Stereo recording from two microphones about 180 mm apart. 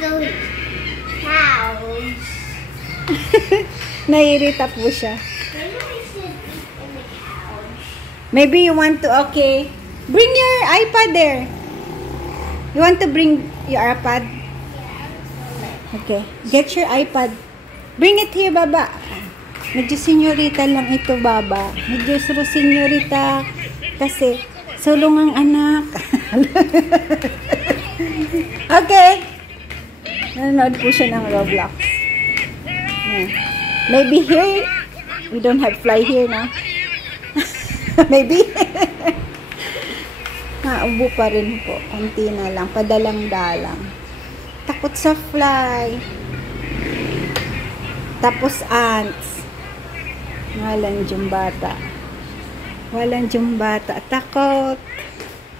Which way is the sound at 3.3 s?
Centre (ahead or behind).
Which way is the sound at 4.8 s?
15° right (ahead or behind).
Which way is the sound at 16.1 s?
30° right (ahead or behind).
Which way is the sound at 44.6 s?
15° right (ahead or behind).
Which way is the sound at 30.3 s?
5° right (ahead or behind).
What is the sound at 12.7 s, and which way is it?
A woman's voice, 15° right (ahead or behind).